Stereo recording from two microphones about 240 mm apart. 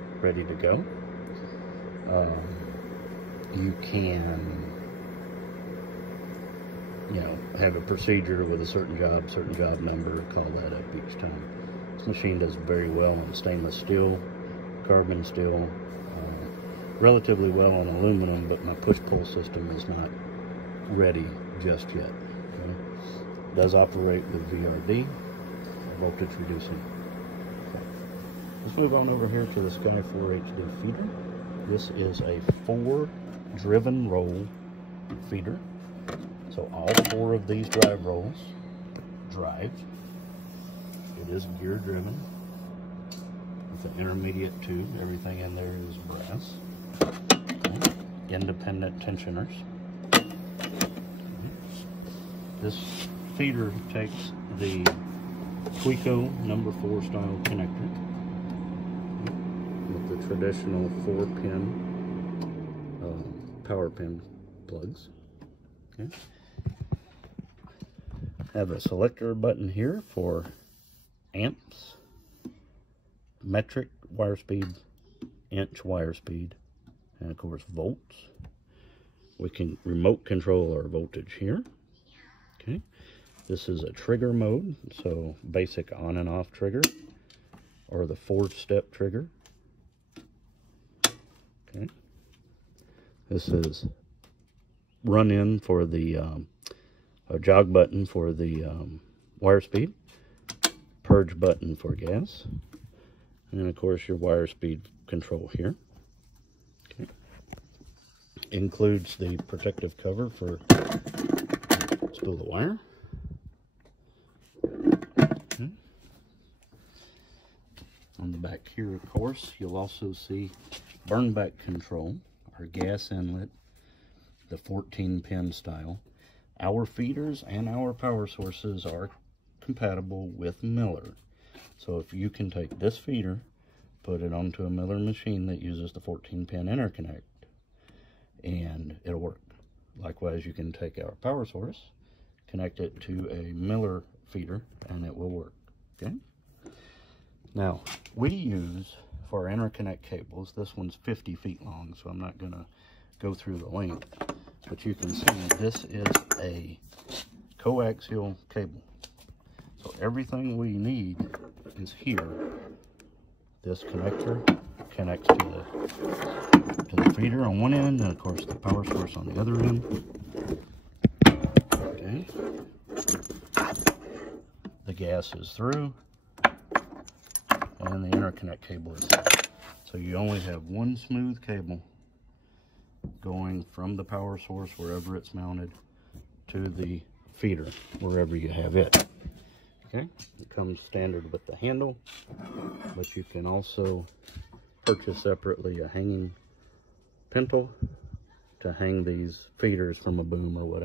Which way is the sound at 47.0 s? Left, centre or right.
Centre.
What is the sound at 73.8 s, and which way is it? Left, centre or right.
Speech, centre.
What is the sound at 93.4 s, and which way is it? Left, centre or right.
Speech, centre.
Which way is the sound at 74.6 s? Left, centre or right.
Centre.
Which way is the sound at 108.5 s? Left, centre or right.
Centre.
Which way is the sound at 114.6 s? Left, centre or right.
Centre.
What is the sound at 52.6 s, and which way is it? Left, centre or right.
Speech, centre.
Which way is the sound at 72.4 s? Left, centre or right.
Centre.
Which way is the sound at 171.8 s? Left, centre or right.
Centre.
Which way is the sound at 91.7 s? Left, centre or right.
Centre.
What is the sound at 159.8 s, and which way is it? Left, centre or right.
Speech, centre.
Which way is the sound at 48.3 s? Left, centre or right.
Right.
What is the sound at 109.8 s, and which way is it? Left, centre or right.
Speech, left.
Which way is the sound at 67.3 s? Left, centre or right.
Centre.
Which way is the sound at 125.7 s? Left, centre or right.
Centre.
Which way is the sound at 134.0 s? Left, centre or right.
Centre.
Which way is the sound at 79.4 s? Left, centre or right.
Centre.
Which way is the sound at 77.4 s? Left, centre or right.
Centre.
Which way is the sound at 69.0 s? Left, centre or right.
Centre.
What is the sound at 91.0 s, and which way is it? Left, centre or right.
Tick-tock, centre.